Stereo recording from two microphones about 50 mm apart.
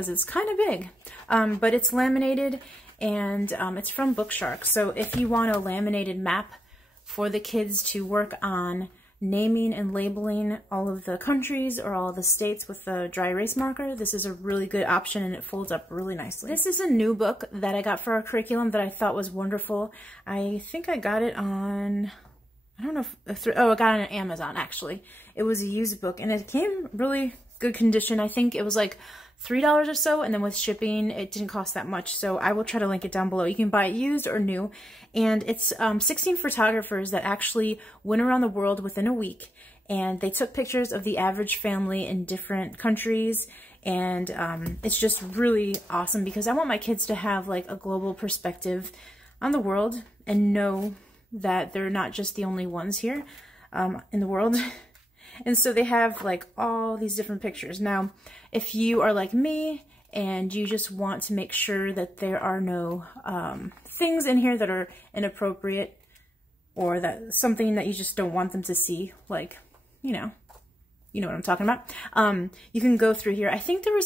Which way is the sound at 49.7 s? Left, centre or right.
Left.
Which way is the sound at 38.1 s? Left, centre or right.
Centre.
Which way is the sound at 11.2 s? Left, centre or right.
Left.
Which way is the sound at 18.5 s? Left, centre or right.
Left.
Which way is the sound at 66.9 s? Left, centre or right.
Left.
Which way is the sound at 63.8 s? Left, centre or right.
Left.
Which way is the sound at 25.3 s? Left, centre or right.
Left.